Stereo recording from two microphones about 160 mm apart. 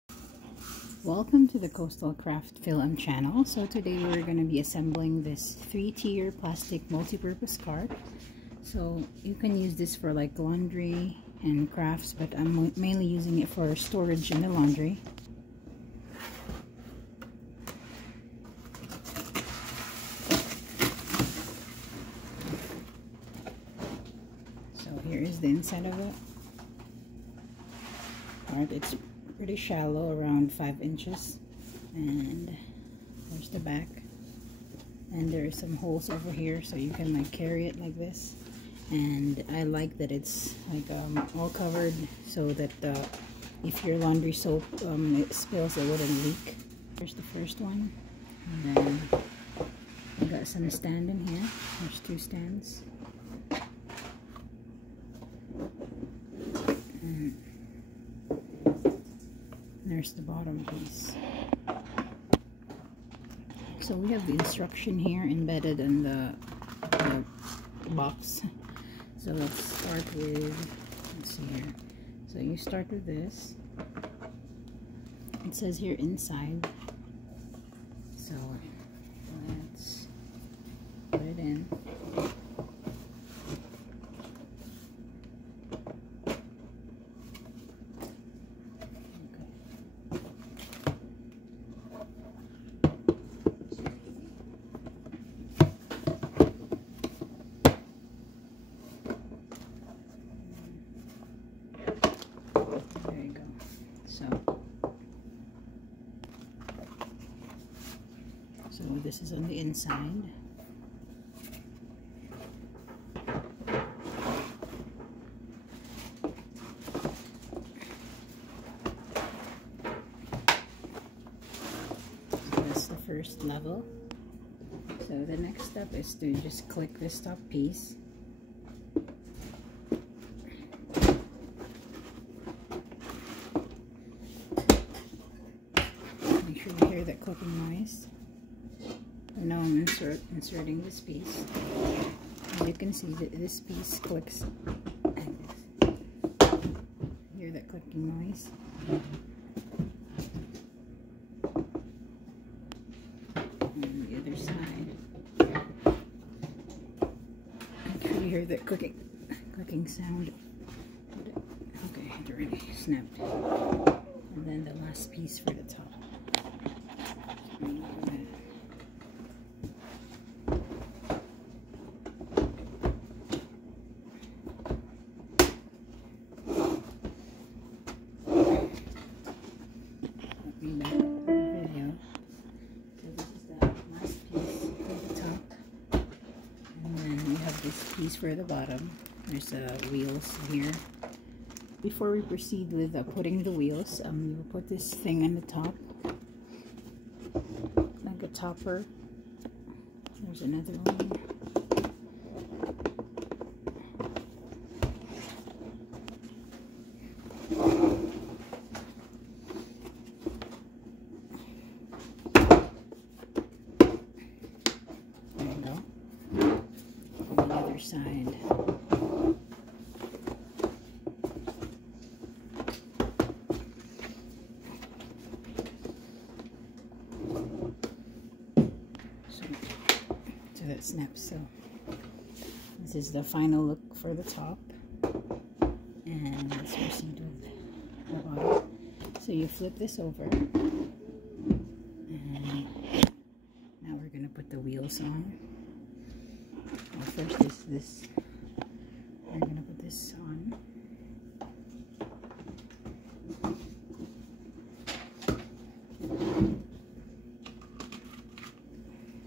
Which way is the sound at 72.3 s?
90° left.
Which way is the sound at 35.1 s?
55° left (ahead or behind).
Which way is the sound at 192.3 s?
45° left (ahead or behind).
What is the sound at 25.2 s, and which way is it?
Speech, 60° left (ahead or behind).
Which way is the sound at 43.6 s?
40° left (ahead or behind).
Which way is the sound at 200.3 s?
45° left (ahead or behind).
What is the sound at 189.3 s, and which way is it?
Speech, 75° left (ahead or behind).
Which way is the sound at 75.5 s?
50° left (ahead or behind).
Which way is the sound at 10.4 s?
55° left (ahead or behind).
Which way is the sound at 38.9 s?
55° left (ahead or behind).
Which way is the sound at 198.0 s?
35° left (ahead or behind).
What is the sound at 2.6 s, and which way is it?
Speech, 55° left (ahead or behind).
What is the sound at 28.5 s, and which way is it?
Speech, 40° left (ahead or behind).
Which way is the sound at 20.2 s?
5° left (ahead or behind).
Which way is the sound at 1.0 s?
50° left (ahead or behind).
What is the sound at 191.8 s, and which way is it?
Speech, 30° left (ahead or behind).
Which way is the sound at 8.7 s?
90° left.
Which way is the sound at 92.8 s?
30° left (ahead or behind).